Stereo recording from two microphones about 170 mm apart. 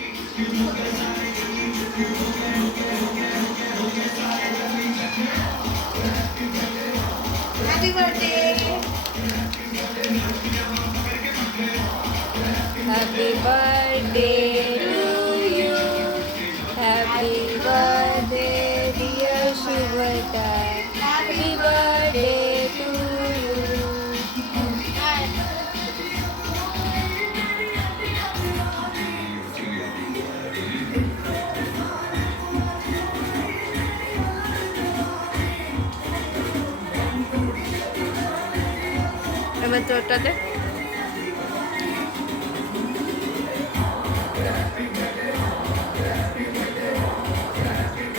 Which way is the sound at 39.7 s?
55° left (ahead or behind).